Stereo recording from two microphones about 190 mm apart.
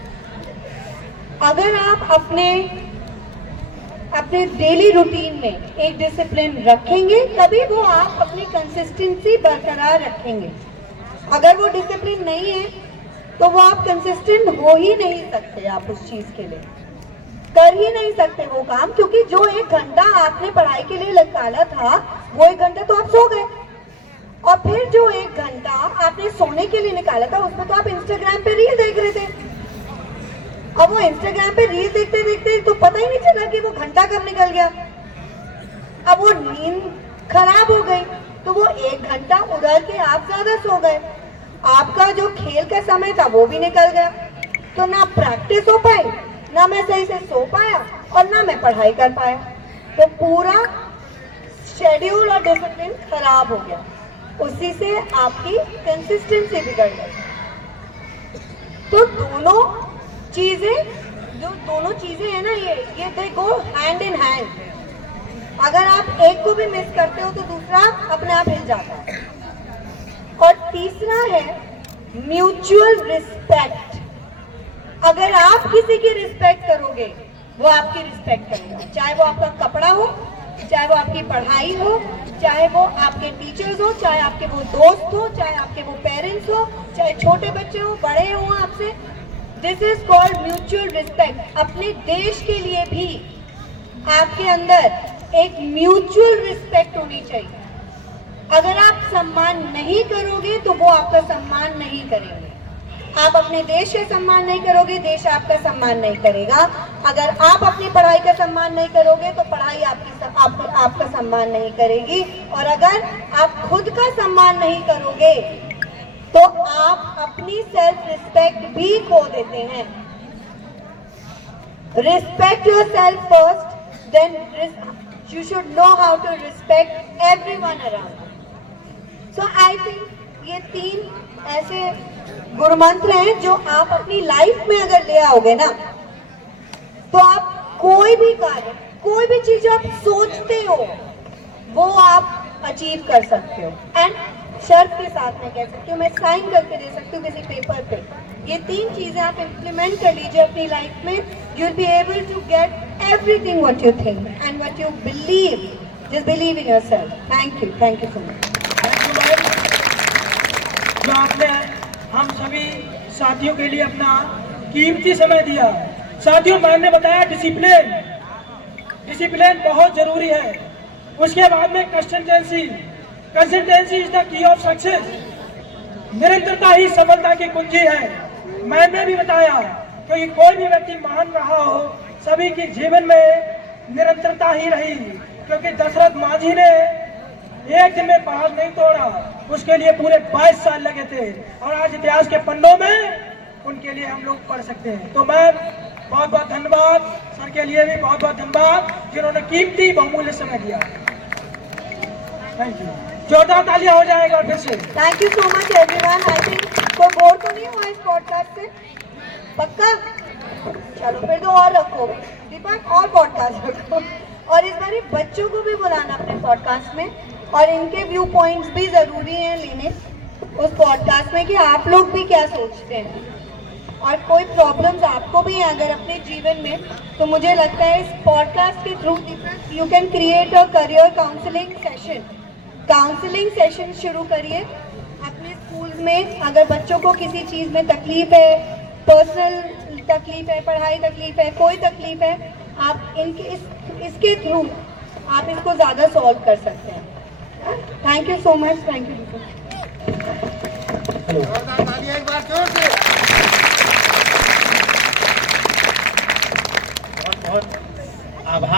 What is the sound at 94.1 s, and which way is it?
A man's voice, 35° right (ahead or behind).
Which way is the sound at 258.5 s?
45° right (ahead or behind).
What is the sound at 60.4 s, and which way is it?
A woman's voice, 40° right (ahead or behind).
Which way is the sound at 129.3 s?
40° right (ahead or behind).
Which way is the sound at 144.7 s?
35° right (ahead or behind).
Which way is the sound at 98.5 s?
40° right (ahead or behind).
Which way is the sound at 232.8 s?
35° right (ahead or behind).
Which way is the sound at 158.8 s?
65° left (ahead or behind).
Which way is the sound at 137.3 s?
40° right (ahead or behind).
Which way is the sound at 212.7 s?
35° right (ahead or behind).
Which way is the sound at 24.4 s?
35° right (ahead or behind).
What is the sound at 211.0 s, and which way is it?
A man's voice, 35° right (ahead or behind).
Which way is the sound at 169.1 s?
40° right (ahead or behind).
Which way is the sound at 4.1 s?
40° right (ahead or behind).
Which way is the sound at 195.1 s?
40° right (ahead or behind).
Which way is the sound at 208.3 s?
40° right (ahead or behind).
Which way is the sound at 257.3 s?
25° right (ahead or behind).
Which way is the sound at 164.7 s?
40° right (ahead or behind).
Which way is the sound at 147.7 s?
35° right (ahead or behind).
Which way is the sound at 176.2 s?
40° right (ahead or behind).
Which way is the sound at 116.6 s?
35° right (ahead or behind).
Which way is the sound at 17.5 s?
30° right (ahead or behind).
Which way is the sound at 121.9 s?
40° right (ahead or behind).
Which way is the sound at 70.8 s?
40° right (ahead or behind).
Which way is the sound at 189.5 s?
40° right (ahead or behind).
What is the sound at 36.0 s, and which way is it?
A man's voice, 40° right (ahead or behind).